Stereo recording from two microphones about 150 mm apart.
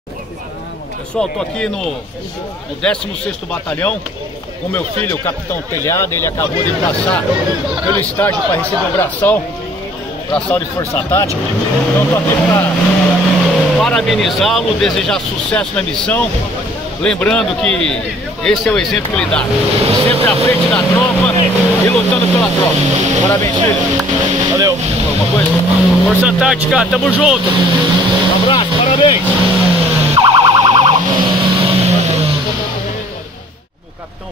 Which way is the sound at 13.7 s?
5° left (ahead or behind).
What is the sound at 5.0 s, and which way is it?
Speech, 15° left (ahead or behind).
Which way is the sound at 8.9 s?
15° left (ahead or behind).